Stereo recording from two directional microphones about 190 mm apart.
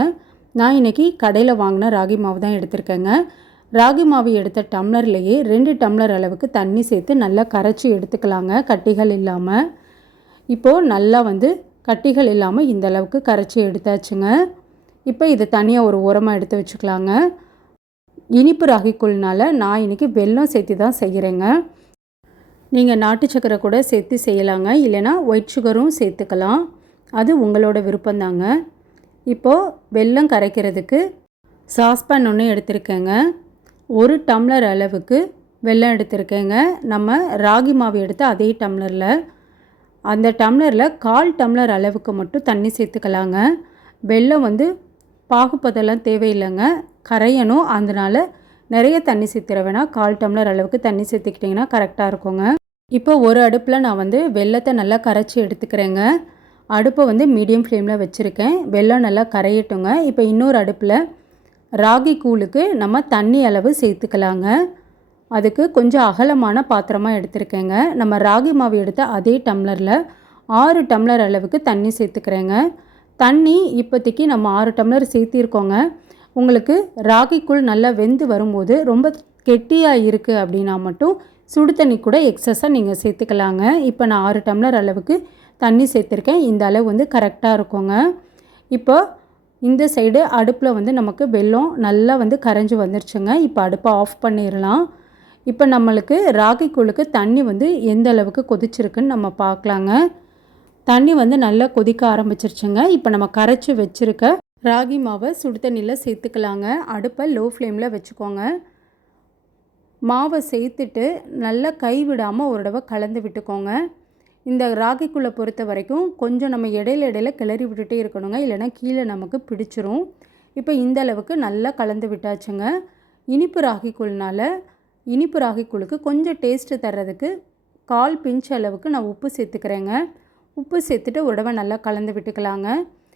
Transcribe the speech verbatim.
நான் இன்றைக்கி கடையில் வாங்கின ராகி மாவு தான் எடுத்திருக்கேங்க. ராகி மாவு எடுத்த டம்ளர்லேயே ரெண்டு டம்ளர் அளவுக்கு தண்ணி சேர்த்து நல்லா கரைச்சி எடுத்துக்கலாங்க, கட்டிகள் இல்லாமல். இப்போது நல்லா வந்து கட்டிகள் இல்லாமல் இந்த அளவுக்கு கரைச்சி எடுத்தாச்சுங்க. இப்போ இதை தனியாக ஒரு ஓரமாக எடுத்து வச்சுக்கலாங்க. இனிப்பு ராகி கூழ்னால் நான் இன்றைக்கி வெல்லம் சேர்த்து தான் செய்கிறேங்க. நீங்கள் நாட்டு சக்கரை கூட சேர்த்து செய்யலாங்க, இல்லைனா ஒயிட் சுகரும் சேர்த்துக்கலாம், அது உங்களோட விருப்பந்தாங்க. இப்போது வெல்லம் கரைக்கிறதுக்கு சாஸ்பேன் ஒன்று எடுத்திருக்கேங்க. ஒரு டம்ளர் அளவுக்கு வெல்லம் எடுத்திருக்கேங்க. நம்ம ராகி மாவு எடுத்து அதே டம்ளரில் அந்த டம்ளரில் கால் டம்ளர் அளவுக்கு மட்டும் தண்ணி சேர்த்துக்கலாங்க. வெல்லம் வந்து பாகுப்பதெல்லாம் தேவையில்லைங்க, கரையணும். அதனால் நிறைய தண்ணி சேர்த்துற வேணால் கால் டம்ளர் அளவுக்கு தண்ணி சேர்த்துக்கிட்டிங்கன்னா கரெக்டாக இருக்குங்க. இப்போ ஒரு அடுப்பில் நான் வந்து வெல்லத்தை நல்லா கரைச்சி எடுத்துக்கிறேங்க. அடுப்பை வந்து மீடியம் ஃப்ளேமில் வச்சுருக்கேன். வெல்லம் நல்லா கரையட்டுங்க. இப்போ இன்னொரு அடுப்பில் ராகி கூழுக்கு நம்ம தண்ணி அளவு சேர்த்துக்கலாங்க. அதுக்கு கொஞ்சம் அகலமான பாத்திரமாக எடுத்துருக்கேங்க. நம்ம ராகி மாவு எடுத்த அதே டம்ளரில் ஆறு டம்ளர் அளவுக்கு தண்ணி சேர்த்துக்கிறேங்க. தண்ணி இப்போதைக்கு நம்ம ஆறு டம்ளர் சேர்த்திருக்கோங்க. உங்களுக்கு ராகி கூழ் நல்லா வெந்து வரும்போது ரொம்ப கெட்டியாக இருக்குது அப்படின்னா மட்டும் சுடு தண்ணி கூட எக்ஸஸாக நீங்கள் சேர்த்துக்கலாங்க. இப்போ நான் ஆறு டம்ளர் அளவுக்கு தண்ணி சேர்த்துருக்கேன். இந்த அளவு வந்து கரெக்டாக இருக்குங்க. இப்போ இந்த சைடு அடுப்பில் வந்து நமக்கு வெல்லம் நல்லா வந்து கரைஞ்சி வந்துருச்சுங்க. இப்போ அடுப்பை ஆஃப் பண்ணிடலாம். இப்போ நம்மளுக்கு ராகி கூழுக்கு தண்ணி வந்து எந்த அளவுக்கு கொதிச்சிருக்குன்னு நம்ம பார்க்கலாங்க. தண்ணி வந்து நல்லா கொதிக்க ஆரம்பிச்சிருச்சுங்க. இப்போ நம்ம கரைச்சி வச்சுருக்க ராகி மாவை சுடு தண்ணியில் சேர்த்துக்கலாங்க. அடுப்பை லோ ஃப்ளேமில் வச்சுக்கோங்க. மாவை சேர்த்துட்டு நல்லா கைவிடாமல் ஒரு தடவை கலந்து விட்டுக்கோங்க. இந்த ராகிக்குள்ளே பொறுத்த வரைக்கும் கொஞ்சம் நம்ம இடையில இடையில கிளறி விட்டுட்டே இருக்கணுங்க, இல்லைனா கீழே நமக்கு பிடிச்சிரும். இப்போ இந்த அளவுக்கு நல்லா கலந்து விட்டாச்சுங்க. இனிப்பு ராகிக்குள்னால் இனிப்பு ராகிக்குழுக்கு கொஞ்சம் டேஸ்ட்டு தர்றதுக்கு கால் பிஞ்ச் அளவுக்கு நான் உப்பு சேர்த்துக்கிறேங்க. உப்பு சேர்த்துட்டு ஒரு தடவை நல்லா கலந்து விட்டுக்கலாங்க.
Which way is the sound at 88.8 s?
20° right (ahead or behind).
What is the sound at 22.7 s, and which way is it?
A woman's voice, 30° right (ahead or behind).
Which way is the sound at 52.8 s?
30° right (ahead or behind).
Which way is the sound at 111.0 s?
15° right (ahead or behind).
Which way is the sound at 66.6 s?
20° right (ahead or behind).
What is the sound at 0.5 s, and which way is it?
A woman's voice, 25° right (ahead or behind).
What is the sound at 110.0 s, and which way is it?
A woman's voice, 20° right (ahead or behind).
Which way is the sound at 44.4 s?
20° right (ahead or behind).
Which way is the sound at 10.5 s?
25° right (ahead or behind).